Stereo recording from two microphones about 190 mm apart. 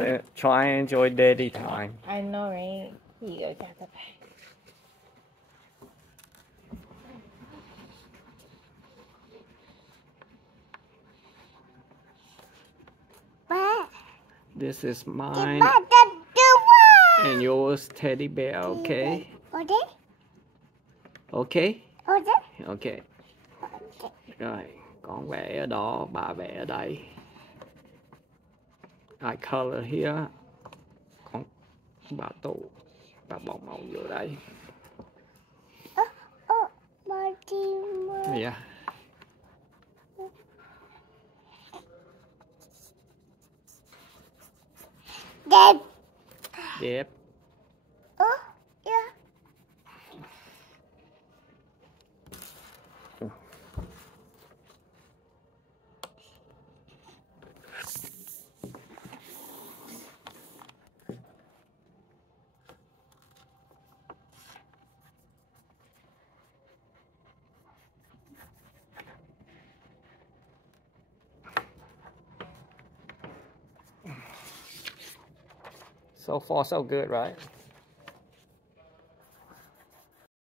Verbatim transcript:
Try and enjoy daddy time. I know, right? Here you go, got the bag. This is mine and yours, teddy bear, okay? Okay? Okay. Rồi, con vẽ ở đó, bà vẽ ở đây. I color here. Con bà tụ, bà bỏ màu vô đây. Yeah. Deb. Deb. Oh, yeah. So far, so good, right?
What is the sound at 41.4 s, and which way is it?
Dog, 35° right (ahead or behind).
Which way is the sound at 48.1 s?
40° right (ahead or behind).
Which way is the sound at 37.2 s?
35° right (ahead or behind).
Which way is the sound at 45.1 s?
35° right (ahead or behind).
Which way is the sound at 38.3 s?
5° right (ahead or behind).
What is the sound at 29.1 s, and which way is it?
Speech, 5° right (ahead or behind).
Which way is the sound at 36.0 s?
35° right (ahead or behind).